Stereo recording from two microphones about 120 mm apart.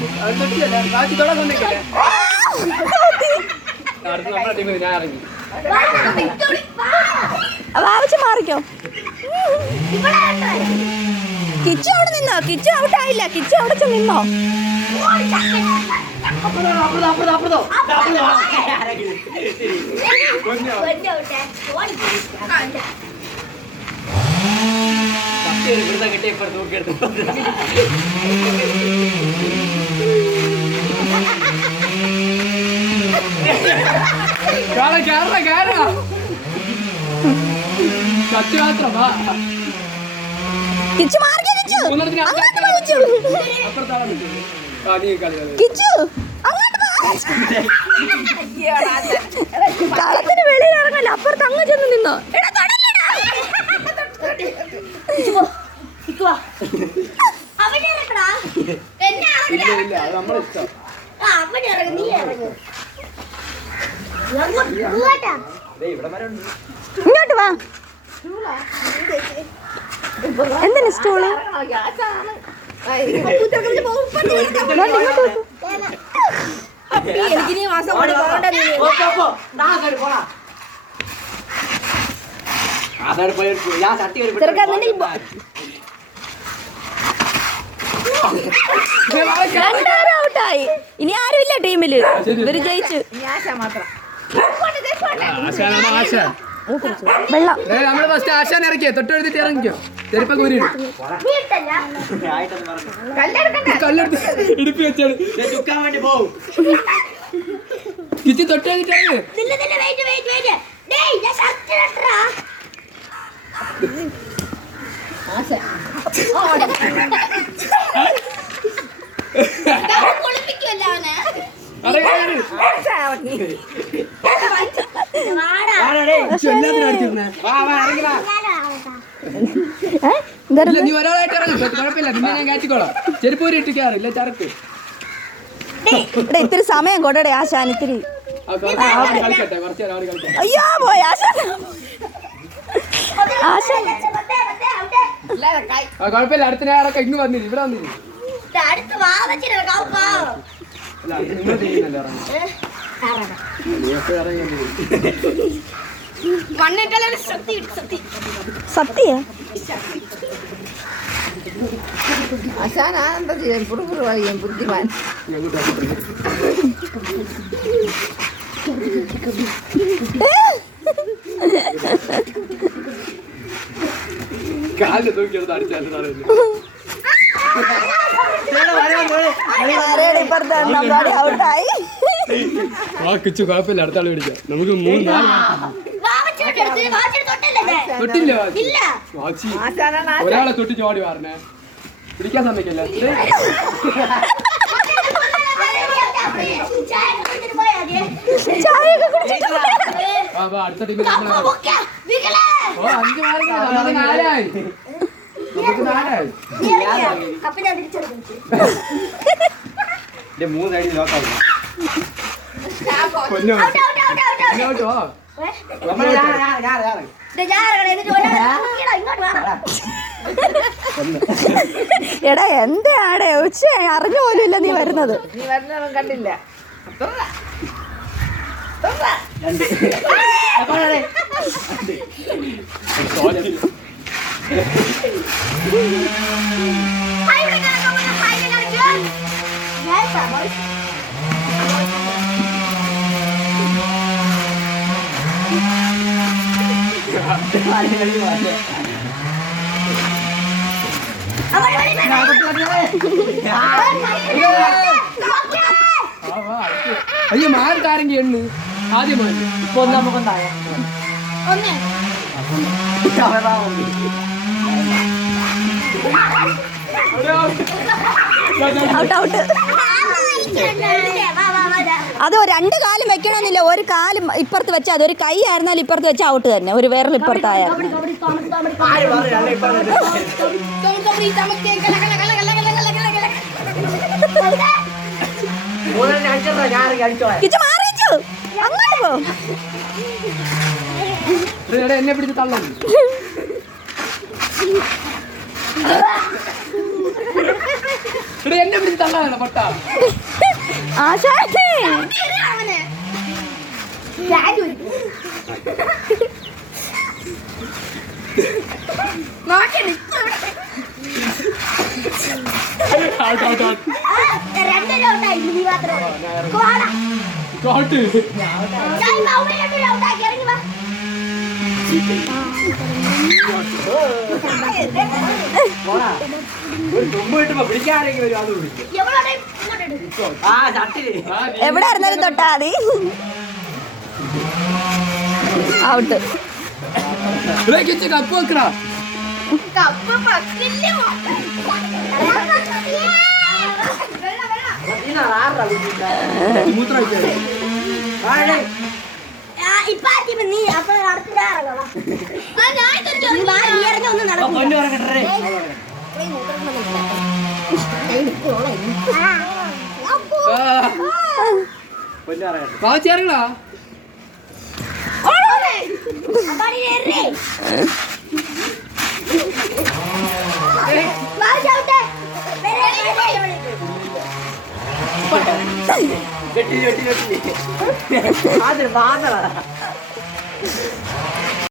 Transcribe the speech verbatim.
മാറിക്കോ. കിച്ചു അവിടെ നിന്നോ? കിച്ചു ഔട്ടായില്ല. കിച്ചു അവിടെ നിന്നോ? കിച്ചു മാറിക്കോ. കിച്ചു കളത്തിന് വെളിയിൽ ഇറങ്ങല്ല. അപ്പുറത്ത് അങ്ങ് ചെന്ന് നിന്നോ. ഇങ്ങോട്ട് വാ. എന്തിനാ സ്റ്റൂള്? എനിക്ക് മാസം ഔട്ടായി. ഇനി ആരുമില്ല ടീമില്. ഇവര് ജയിച്ചു. വെള്ളം നമ്മള് ഫസ്റ്റ് ആശാൻ ഇറക്കിയോ? തൊട്ട് എടുത്തിട്ട് ഇറങ്ങിക്കോ. ചെരുപ്പം കൂരി കല്ലെടുത്ത് ഇടുപ്പി വെച്ചാണ് കിച്ചി തൊട്ട് എടുത്തിട്ട് ഇറങ്ങ്. നീ ഒരാളായിട്ട് ഇറങ്ങും. കുഴപ്പമില്ല. പിന്നെ ഞാൻ കയറ്റിക്കോളാം. ചെരുപ്പൂരി ഇട്ടിക്കാറില്ല ചരക്ക്. ഇത്തിരി സമയം കൊണ്ടേ ആശാൻ. ഇത്തിരി അയ്യോ പോയി ആശാൻ. ആശാൻ കുഴപ്പമില്ല. അടുത്ത ഞായറൊക്കെ ഇങ്ങ് വന്നില്ല. ഇവിടെ വന്നില്ല. സത്യ ആശാനാ പുറപ്പുറവായി ബുദ്ധിമാൻ. കാലിൽ തൂക്കിയെടുത്ത് അടിച്ചാൽ കിച്ചു കുഴപ്പമില്ല. അടുത്ത ആള് പിടിക്കാം. നമുക്ക് മൂന്ന് തൊട്ടില്ല. ഒരാളെ തൊട്ടിച്ച് ഓടി പറഞ്ഞേ. പിടിക്കാൻ സമ്മതിക്കില്ല. അടുത്ത ടീമിൽ ഓ അഞ്ച് മാറി നാലായി നമുക്ക് നാലായി മൂന്ന് കഴിഞ്ഞ് നോക്കാം. ഇങ്ങോട്ടോ എടാ എന്താണ് ഉച്ച അറിഞ്ഞ പോലും ഇല്ല നീ വരുന്നത്. നീ വരുന്ന കണ്ടില്ല. അയ്യോ മാറി താരെങ്കിൽ എണ്ണു ആദ്യം ഇപ്പൊ ഒന്നാമക്കൊണ്ടായ അത് രണ്ട് കാലും വെക്കണമെന്നില്ല. ഒരു കാലും ഇപ്പുറത്ത് വെച്ചാൽ അതൊരു കൈ ആയിരുന്നാലും ഇപ്പുറത്ത് വെച്ചാൽ ഔട്ട് തന്നെ. ഒരു വേറെ ഇപ്പുറത്തായാലും എന്നെ പിടിച്ച് തള്ളും. എന്നെ പിടിച്ച് തള്ളാണ് പൊട്ട ആശാനെ. എവിടെ ആയിരുന്നാലും തൊട്ടാ മതി. ഔട്ട്. കപ്പ് വെക്കടാ. ചേരങ്ങളാ അത്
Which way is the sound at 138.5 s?
60° left (ahead or behind).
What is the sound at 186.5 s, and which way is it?
Children playing, 45° left (ahead or behind).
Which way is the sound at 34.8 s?
30° left (ahead or behind).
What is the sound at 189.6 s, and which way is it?
A woman's voice, 15° right (ahead or behind).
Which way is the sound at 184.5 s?
90° left.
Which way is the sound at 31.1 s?
35° right (ahead or behind).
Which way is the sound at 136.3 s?
30° left (ahead or behind).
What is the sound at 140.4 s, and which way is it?
Speech, 20° left (ahead or behind).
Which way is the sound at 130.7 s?
55° left (ahead or behind).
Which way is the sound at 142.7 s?
15° left (ahead or behind).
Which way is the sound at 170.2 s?
30° left (ahead or behind).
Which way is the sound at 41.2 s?
25° left (ahead or behind).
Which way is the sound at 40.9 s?
15° left (ahead or behind).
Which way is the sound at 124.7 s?
20° left (ahead or behind).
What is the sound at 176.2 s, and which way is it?
Speech, 30° left (ahead or behind).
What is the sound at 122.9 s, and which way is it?
Dog, 15° right (ahead or behind).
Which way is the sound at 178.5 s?
30° left (ahead or behind).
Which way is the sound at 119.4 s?
65° left (ahead or behind).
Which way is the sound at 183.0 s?
80° left.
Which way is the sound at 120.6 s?
80° left.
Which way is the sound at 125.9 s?
60° left (ahead or behind).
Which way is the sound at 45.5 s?
30° left (ahead or behind).